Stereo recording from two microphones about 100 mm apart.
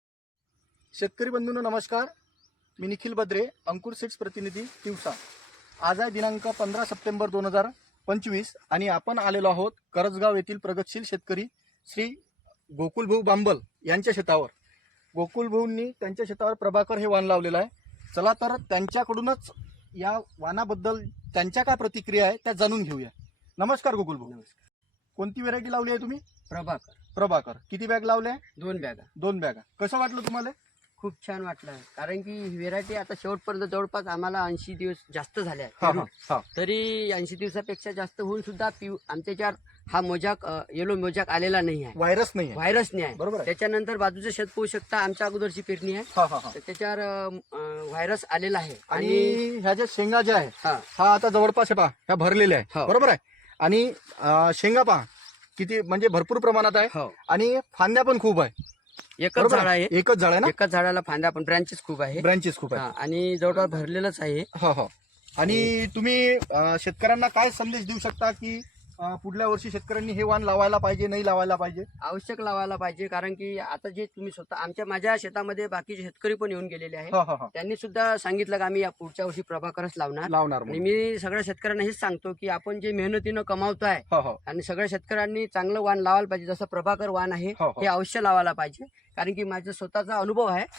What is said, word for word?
शेतकरी बंधूंनो नमस्कार, मी निखिल बद्रे, अंकुर सीड्स प्रतिनिधी तिवसा। आज आहे दिनांक पंधरा सप्टेंबर दोन हजार पंचवीस आणि आपण आलेलो आहोत करजगाव येथील प्रगतशील शेतकरी श्री गोकुलभाऊ बांबल यांच्या शेतावर। गोकुलभाऊंनी त्यांच्या शेतावर प्रभाकर हे वाण लावलेलं आहे। चला तर त्यांच्याकडूनच या वाणाबद्दल त्यांच्या काय प्रतिक्रिया आहे त्या जाणून घेऊया। नमस्कार गोकुलभाऊ। नमस्कार। कोणती व्हेरायटी लावली आहे तुम्ही? प्रभाकर। प्रभाकर किती बॅग लावल्या? दोन बॅगा। दोन बॅगा। कसं वाटलं तुम्हाला? खूप छान वाटलं, कारण की ही व्हेरायटी आता शेवटपर्यंत जवळपास आम्हाला ऐंशी दिवस जास्त झाले आहेत, तरी ऐंशी दिवसापेक्षा जास्त होऊन सुद्धा आमच्याच्यावर हा मोजाक येलो मोजाक आलेला नाही आहे, व्हायरस नाही व्हायरस नाही आहे बरोबर। त्याच्यानंतर बाजूचं शेत पाहू शकता, आमच्या अगोदरची पेरणी आहे, त्याच्यावर व्हायरस आलेला आहे। आणि ह्या ज्या शेंगा ज्या आहे हा आता जवळपास पहा ह्या भरलेल्या आहे बरोबर आहे। आणि शेंगा पहा किती म्हणजे भरपूर प्रमाणात आहे आणि फांद्या पण खूप आहे। एकच झाड आहे, एकच झाड आहे ना, एकच झाडाला फांद्या पण ब्रँचेस खूप आहे, ब्रँचेस खूप आहे आणि जवळपास भरलेलंच आहे। हो हो। आणि तुम्ही शेतकऱ्यांना काय संदेश देऊ शकता की पुढल्या वर्षी शेतकऱ्यांनी हे वाण लावायला पाहिजे नाही लावायला पाहिजे? आवश्यक लावायला पाहिजे, कारण की आता जे तुम्ही स्वतः आमच्या माझ्या शेतामध्ये बाकीचे शेतकरी पण येऊन गेलेले आहेत, त्यांनी सुद्धा सांगितलं की आम्ही पुढच्या वर्षी प्रभाकरच लावणार लावणार आणि मी सगळ्या शेतकऱ्यांना हेच सांगतो की आपण जे मेहनतीनं कमावतोय आणि सगळ्या शेतकऱ्यांनी चांगलं वाण लावायला पाहिजे। जसं प्रभाकर वाण आहे हे अवश्य लावायला पाहिजे, कारण की माझा स्वतःचा अनुभव आहे।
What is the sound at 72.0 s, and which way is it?
Speech, 5° right (ahead or behind).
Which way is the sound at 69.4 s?
75° right (ahead or behind).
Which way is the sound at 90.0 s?
15° left (ahead or behind).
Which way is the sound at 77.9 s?
Centre (ahead or behind).